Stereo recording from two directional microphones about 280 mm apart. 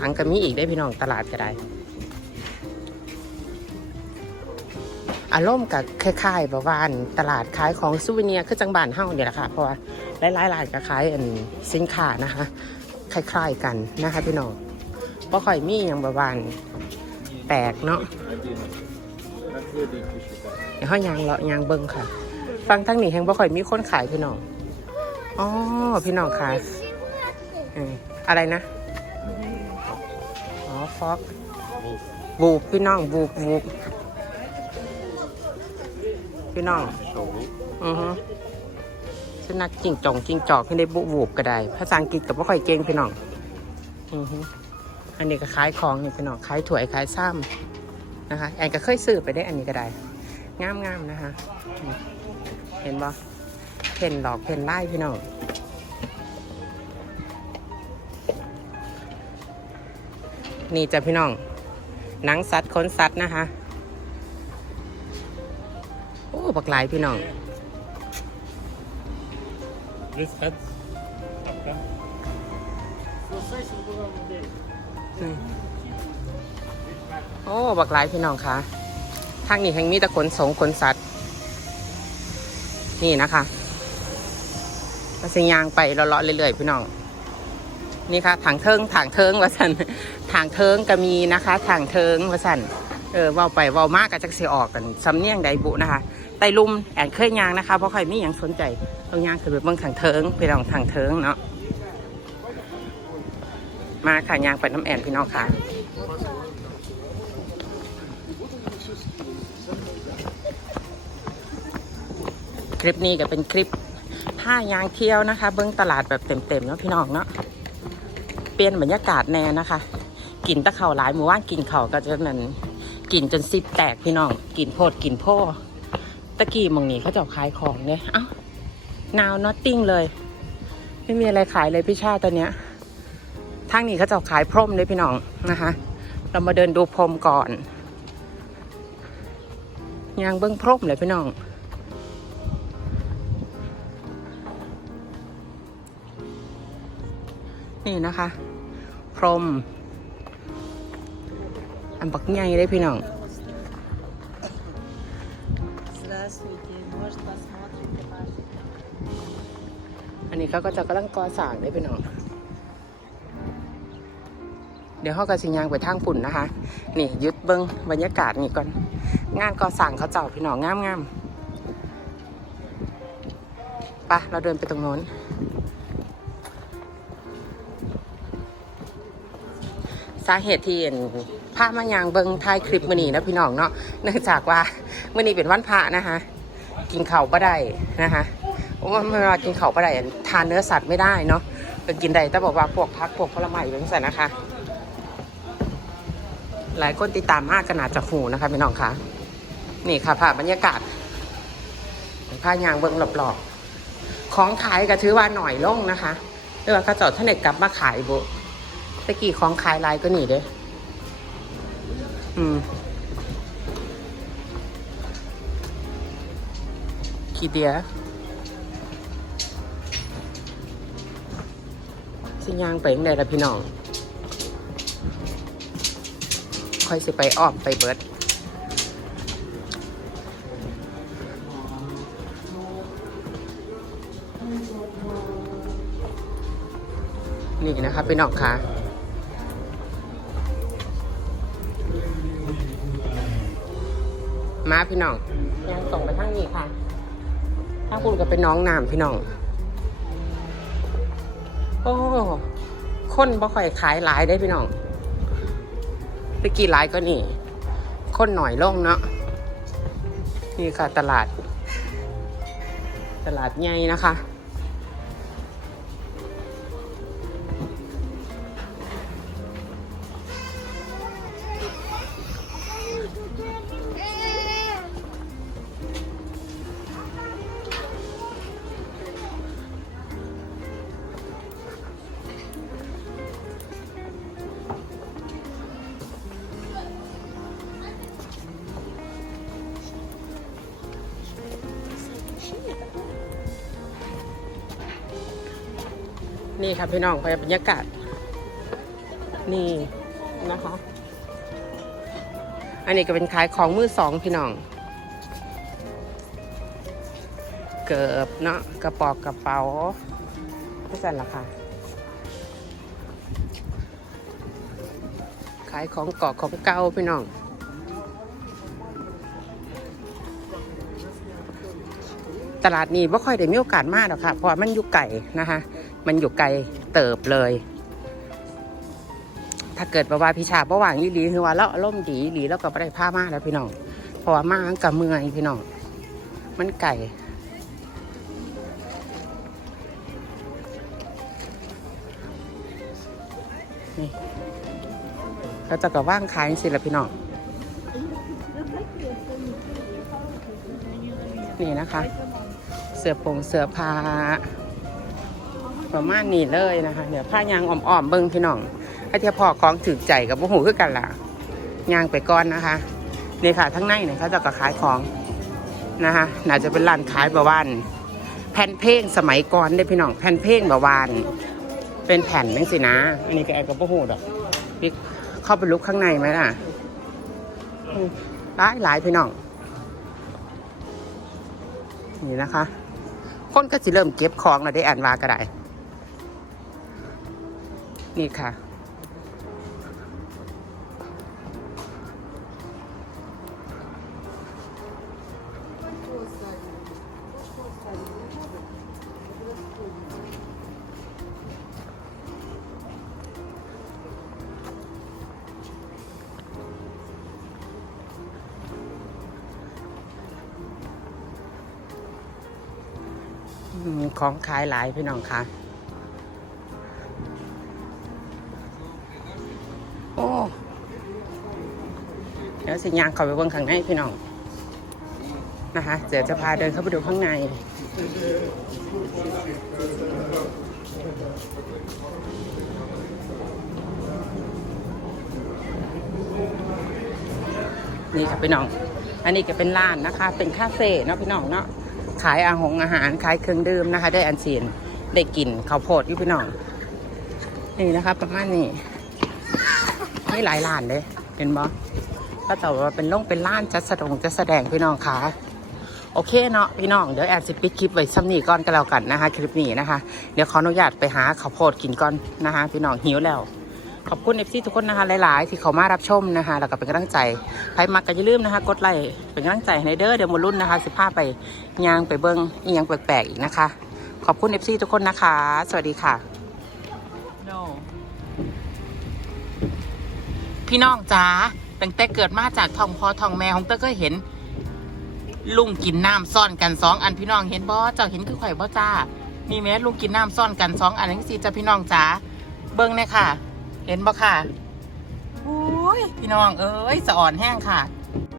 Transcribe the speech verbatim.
อังก็มีอีกได้พี่น้องตลาดก็ได้อารมณ์กับคล้ายๆแบบว่าตลาดขายของซูเวเนียร์คือจังบ้านเฮาเนี่ยแหละค่ะเพราะว่าหลายๆร้านก็ขายอันสินค้านะคะคล้ายๆกันนะคะพี่น้องบ่ค่อยมีอย่างแบบว่าแตกเนาะเดี๋ยวเฮายางเลาะยางเบิ่งค่ะฟังทั้งนี้แฮงบ่ค่อยมีคนขายพี่น้องอ๋อพี่น้องค่ะอะไรนะอ๋อฟอกบูบพี่น้องบูบบูบพี่น้องอือฮึสุนัขจิ้งจอกจิ้งจอกให้ได้บุบูบก็ได้ภาษาอังกฤษกับบ่ค่อยเก่งพี่น้องอือฮึอันนี้ก็ขายของนี่พี่น้องขายถั่วขายซ้ำนะคะแอนก็เคยซื้อไปได้อันนี้ก็ได้งามๆนะคะเห็นบ่เพ่นดอกเพ่นไล่พี่น้องนี่จ้ะพี่น้องหนังสัตว์ขนสัตว์นะคะโอ้บักหลายพี่น้องโอ้บักหลายพี่น้องค่ะทางนี้แห่งมีแต่ขนสงขนสัตว์นี่นะคะมาเสียยางไปเลาะๆเรื่อยๆพี่น้องนี่ค่ะถังเทิงถังเทิงว่าสันถังเทิงก็มีนะคะถังเทิงว่าสันเออว่าไปว่ามากกับจักเสียออกกันสำเนียงใดบุนะคะไตลุ่มแอนเคยยางนะคะเพราะใครไม่ยังสนใจต้องยางคือแบบเบื้องถังเทิงไปลองถังเทิงเนาะมาค่ะยางไปน้ำแอนพี่น้องค่ะคลิปนี้ก็เป็นคลิปผ้ายางเที่ยวนะคะเบื้องตลาดแบบเต็มๆเนาะพี่น้องเนาะเปลี่ยนบรรยากาศแน่นะคะกินตะเข่าหลายหมู่บ้านกินเข่าก็จะนั่นกินจนซิบแตกพี่น้องกินโพดกินโพ่ตะกี้มองนี้เขาจะขายของเนี่ยเอ้านาวน็อตติ้งเลยไม่มีอะไรขายเลยพี่ชาตอนเนี้ยทางนี้เขาจะขายพรมเลยพี่น้องนะคะเรามาเดินดูพรมก่อนยางเบื้องพรมเลยพี่น้องนี่นะคะพรมอันบักใหญ่เลยพี่น้องอันนี้เขาก็จะกำลังก่อสร้างเลยพี่น้องเดี๋ยวเขาก็สิยางไปทางฝุ่นนะคะนี่ยึดเบิ้งบรรยากาศนี่ก่อนงานก่อสร้างเขาเจ้าพี่น้องงามๆไปเราเดินไปตรงโน้นสาเหตุที่พามายางเบิ้งถ่ายคลิปมื้อนี้นะพี่น้องเนาะเนื่องจากว่ามื้อนี้เป็นวันพระนะคะกินข้าวบ่ได้นะคะว่าเมื่อกินข้าวบ่ได้ทานเนื้อสัตว์ไม่ได้เนาะก็กินได้แต่บอกว่าพวกผักพวกผลไม้เป็นสัตว์นะคะหลายคนติดตามมากขนาดจากหูนะคะพี่น้องค่ะนี่ค่ะภาพบรรยากาศพายางเบิ้งหลอกๆของขายก็ถือว่าหน่อยลงนะคะเรียกว่าเขาจอดท่านเด็กกลับมาขายบุตะกี้ของขายลายก็หนีเด้อืมขี้เดียสิย่างไปยังไงล่ะพี่น้องค่อยสิไปออกไปเบิดนี่นะคะพี่น้องค่ะมาพี่น้องยังส่งไปทางนี้ค่ะถ้าคุณก็เป็นน้องน้ำพี่น้องโอ้คนบ่ค่อยขายหลายได้พี่น้องไปกี่หลายก็นี่คนหน่อยลงเนาะนี่ค่ะตลาดตลาดใหญ่นะคะ นี่ครับพี่น้องไปบรรยากาศนี่นะคะอันนี้ก็เป็นขายของมือสองพี่น้องเกือบเนาะกระปอกกระเป๋าไม่สั่นละค่ะขายของเกาะของเก่าพี่น้องตลาดนี้ไม่ค่อยได้มีโอกาสมากหรอกค่ะเพราะมันอยู่ไกลนะคะมันอยู่ไกลเติบเลยถ้าเกิดว่าพี่ชาประหว่างยี่หลีคือว่าแล้วล่มดีหลีแล้วก็ไปได้ผ้ามากแล้วพี่น้องเพราะว่ามากับเมืองพี่น้องมันไก่นี่ก็จะกับว่างขายสิละพี่น้องนี่นะคะเสื้อผงเสื้อผ้าประมาณนี้เลยนะคะเดี๋ยวผ้ายางอ่อมๆเบิ้งพี่น้องให้เทียบพอของถือใจกับบุหูคือกันล่ะยางไปก้อนนะคะนี่ค่ะทั้งในเนี่ยเขาจะก็ขายของนะคะน่าจะเป็นร้านขายบะวานแผ่นเพลงสมัยก่อนได้พี่น้องแผ่นเพลงบะวานเป็นแผ่นนั่นสินะอันนี้ก็แอบกับบุหูดอกพี่เข้าไปลุกข้างในไหมล่ะหลายหลายพี่น้องนี่นะคะคนก็จะเริ่มเก็บของแล้วได้อ่านว่าก็ได้นี่ค่ะของขายหลายพี่น้องค่ะโอ้เดี๋ยวสิยางเข้าไปเบิ่งข้างในพี่น้องนะคะเดี๋ยวจะพาเดินเข้าไปดูข้างในนี่ค่ะพี่น้องอันนี้ก็เป็นร้านนะคะเป็นคาเฟ่เนาะพี่น้องเนาะขายอาหงอาหารขายเครื่องดื่มนะคะได้อันเสียนได้กลิ่นข้าวโพดอยู่พี่น้องนี่นะคะประมาณนี้ไม่หลายร้านเลยเห็นบ่ถ้าแต่ว่าเป็นล่องเป็นร้านจัดแสดงจัดแสดงพี่น้องค่ะโอเคเนาะพี่น้องเดี๋ยวแอดสิปิดคลิปไว้ซ้ำนี่ก่อนก็แล้วกันนะคะคลิปนี้นะคะเดี๋ยวขออนุญาตไปหาข้าวโพดกินก่อนนะคะพี่น้องหิวแล้วขอบคุณเอฟซีทุกคนนะคะหลายๆที่เขามารับชมนะคะแล้วก็เป็นกำลังใจใครมาก็อย่าลืมนะคะกดไลค์เป็นกำลังใจในเด้อเดี๋ยวมาลุ้นนะคะสิบห้าไปยางไปเบิ้งอีกยังแปลกๆอีกนะคะขอบคุณเอฟซีทุกคนนะคะสวัสดีค่ะ no. พี่น้องจ๋าตั้งแต่เกิดมาจากท้องพ่อท้องแม่ของเต้ก็เห็นลุงกินน้ำซ่อนกันสองอันพี่น้องเห็นบ่เจ้าเห็นคือข่อยบ่จ้ามีแม่ลุงกินน้ำซ่อนกันสองอันนี้สิจ้าพี่น้องจ๋าเบิ้งเนี่ยค่ะเห็นบ่ค่ะโอ้ยพี่น้องเอ้ยสะอ่อนแห้งค่ะ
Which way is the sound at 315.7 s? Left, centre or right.
Centre.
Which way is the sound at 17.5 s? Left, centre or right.
Centre.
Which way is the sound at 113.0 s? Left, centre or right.
Centre.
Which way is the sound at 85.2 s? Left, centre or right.
Centre.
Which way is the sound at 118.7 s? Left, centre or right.
Centre.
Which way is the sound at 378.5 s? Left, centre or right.
Centre.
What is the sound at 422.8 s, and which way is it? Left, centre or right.
Speech, centre.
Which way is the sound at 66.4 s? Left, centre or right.
Centre.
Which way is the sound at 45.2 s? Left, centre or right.
Left.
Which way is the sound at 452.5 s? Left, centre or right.
Centre.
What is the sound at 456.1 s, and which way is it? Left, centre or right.
Speech, centre.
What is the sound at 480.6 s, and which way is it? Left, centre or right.
Speech, centre.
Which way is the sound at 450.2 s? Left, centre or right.
Centre.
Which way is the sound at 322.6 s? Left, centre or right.
Centre.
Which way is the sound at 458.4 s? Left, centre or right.
Centre.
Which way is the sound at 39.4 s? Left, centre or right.
Centre.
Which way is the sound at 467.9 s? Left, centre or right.
Centre.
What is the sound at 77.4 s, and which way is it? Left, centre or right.
Speech, centre.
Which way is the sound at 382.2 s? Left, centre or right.
Centre.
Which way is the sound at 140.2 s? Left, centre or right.
Centre.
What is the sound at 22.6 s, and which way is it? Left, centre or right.
A woman's voice, centre.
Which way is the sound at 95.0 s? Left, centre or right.
Centre.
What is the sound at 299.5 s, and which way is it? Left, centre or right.
Speech, left.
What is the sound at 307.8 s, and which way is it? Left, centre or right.
Speech, centre.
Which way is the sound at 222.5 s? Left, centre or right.
Centre.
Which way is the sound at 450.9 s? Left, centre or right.
Centre.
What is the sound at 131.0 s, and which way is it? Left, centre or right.
Speech, centre.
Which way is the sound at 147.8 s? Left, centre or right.
Centre.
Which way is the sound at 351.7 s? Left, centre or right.
Centre.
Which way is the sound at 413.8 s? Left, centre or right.
Centre.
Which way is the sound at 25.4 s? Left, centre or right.
Centre.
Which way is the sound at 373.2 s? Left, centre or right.
Left.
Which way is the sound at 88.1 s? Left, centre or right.
Centre.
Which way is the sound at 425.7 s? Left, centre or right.
Centre.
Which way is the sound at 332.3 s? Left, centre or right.
Centre.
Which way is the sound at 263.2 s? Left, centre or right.
Centre.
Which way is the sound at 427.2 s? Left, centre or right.
Centre.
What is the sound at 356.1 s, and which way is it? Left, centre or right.
A woman's voice, centre.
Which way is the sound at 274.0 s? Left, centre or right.
Left.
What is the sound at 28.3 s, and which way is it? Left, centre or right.
Speech, centre.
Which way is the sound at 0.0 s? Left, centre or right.
Centre.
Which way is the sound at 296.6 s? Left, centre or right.
Centre.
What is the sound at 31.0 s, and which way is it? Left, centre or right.
Speech, centre.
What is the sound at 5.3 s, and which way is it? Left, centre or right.
A woman's voice, centre.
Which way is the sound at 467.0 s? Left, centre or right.
Left.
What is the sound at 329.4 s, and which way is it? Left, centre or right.
Speech, centre.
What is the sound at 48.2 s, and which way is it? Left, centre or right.
A woman's voice, centre.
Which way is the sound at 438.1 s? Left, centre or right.
Centre.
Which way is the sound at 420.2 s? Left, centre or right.
Centre.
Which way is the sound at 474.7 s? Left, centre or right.
Centre.